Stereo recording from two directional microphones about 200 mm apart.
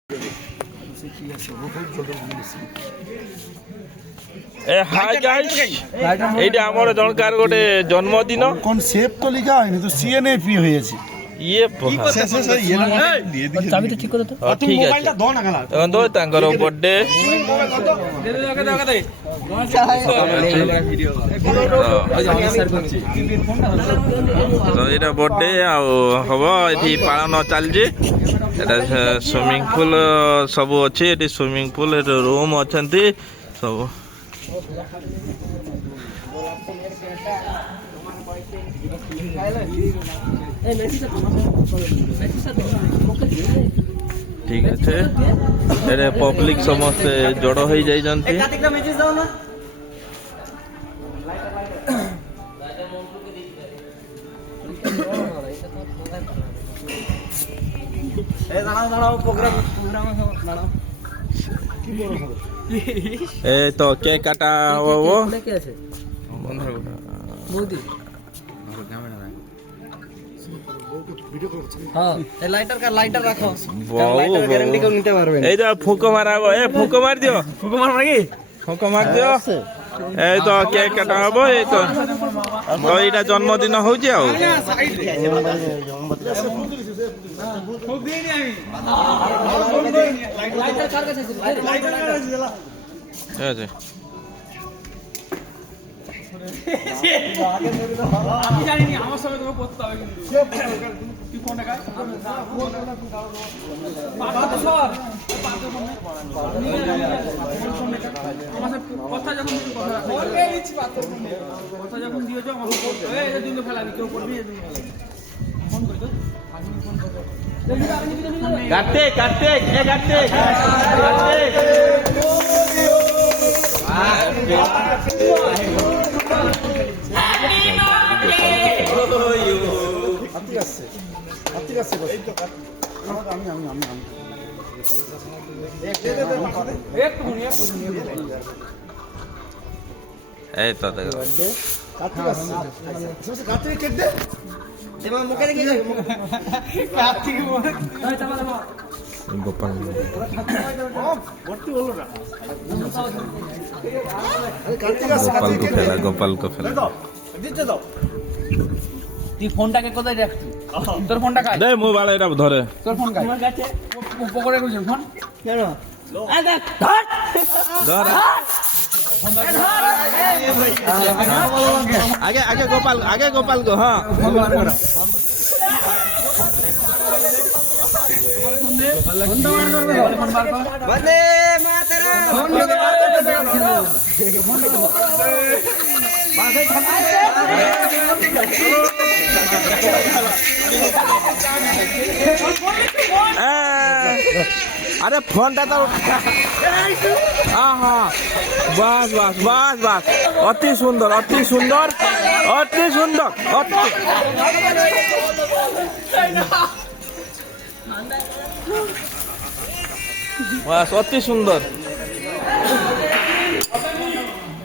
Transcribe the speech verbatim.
hi guys এইটা আমার জনকার গোটে জন্মদিন কোন সেভ তো লেখা হয়নি তো সিএনএপি হয়েছে ইয়ে চাবি তো ঠিক করে তো ঠিক আছে মোবাইলটা দাও না গালা এখন তো তাঙ্গর বার্থডে দে দে দে দে দে তো এটা বার্থডে আও হবো এটি পালন চালছে এটা সুইমিং পুল সব আছে এটি সুইমিং পুল এর রুম অছন্তি সব ঠিক আছে এরে পাবলিক সমস্ত জড়ো হয়ে যাই জানতে এ তো কেক কাটা হবো ফুঁকো মারাবো এ ফুঁকো মার দিও ফুঁকো মার নাকি ফুঁকো মার দিও এই তো কেক কাটা হবো এই তো তো এইটা জন্মদিন হচ্ছে আও ঠিক আছে আমি জানি না আমার সঙ্গে তোমাকে করতে হবে কিন্তু তুই কোনটা কাজ বাবা তো স্যার আমার কথা যখন কথা বলবে ইচ্ছি পাথর কথা যখন দিয়েছো আমাকে করতে এই যে দুটো ফেলা দি কেউ করবি এই দুটো ফেলা ফোন করি তো আজ ফোন করব কাটতে কাটতে এ কাটতে এই তো দেখো কার্তিক কেটে দে এবার মুখে রেখে যাই কার্তিক মুখে এই চাপা দাও গোপাল ও ভর্তি হলো না গোপাল को ফেলা গোপাল को ফেলা দিতে দাও তুই ফোনটাকে কোথায় রাখছিস তোর ফোনটা কাই দে মোবাইল এটা ধরে তোর ফোন কাই তোমার কাছে পকেটে কইছ ফোন কেন আ দেখ ধর ধর आगे आगे गोपाल आगे गोपाल को हाँ अरे फोन टा तो हाँ बस बस बस बस अति सुंदर अति सुंदर अति सुंदर बस अति सुंदर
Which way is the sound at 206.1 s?
30° left (ahead or behind).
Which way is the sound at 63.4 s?
15° right (ahead or behind).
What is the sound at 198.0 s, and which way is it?
Speech, 55° right (ahead or behind).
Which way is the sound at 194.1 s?
50° right (ahead or behind).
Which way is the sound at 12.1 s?
50° left (ahead or behind).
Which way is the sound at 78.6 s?
20° right (ahead or behind).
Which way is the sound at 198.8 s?
30° right (ahead or behind).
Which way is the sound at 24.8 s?
10° left (ahead or behind).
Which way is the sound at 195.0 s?
20° right (ahead or behind).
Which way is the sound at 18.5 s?
20° left (ahead or behind).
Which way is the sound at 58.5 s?
20° left (ahead or behind).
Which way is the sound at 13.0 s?
20° left (ahead or behind).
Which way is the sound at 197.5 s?
25° right (ahead or behind).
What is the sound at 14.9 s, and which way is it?
Speech, 50° left (ahead or behind).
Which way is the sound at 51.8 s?
15° left (ahead or behind).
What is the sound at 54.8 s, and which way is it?
Cough, 25° right (ahead or behind).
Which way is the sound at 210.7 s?
Centre (ahead or behind).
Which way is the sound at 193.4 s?
15° right (ahead or behind).